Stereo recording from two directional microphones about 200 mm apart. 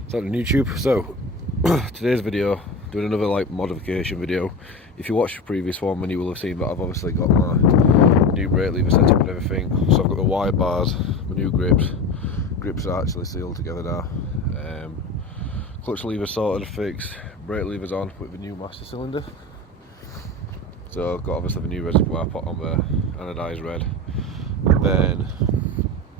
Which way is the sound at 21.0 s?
10° left (ahead or behind).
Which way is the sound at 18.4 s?
20° left (ahead or behind).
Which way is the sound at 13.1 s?
15° left (ahead or behind).